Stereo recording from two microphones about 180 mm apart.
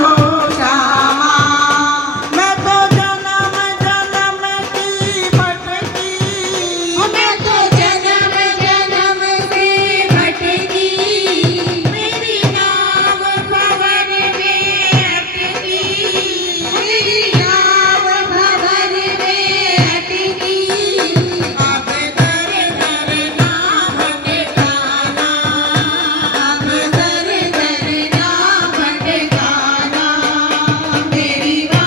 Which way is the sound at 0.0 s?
10° left (ahead or behind).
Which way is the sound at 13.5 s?
55° right (ahead or behind).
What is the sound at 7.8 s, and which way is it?
Music, 65° right (ahead or behind).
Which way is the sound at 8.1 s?
45° right (ahead or behind).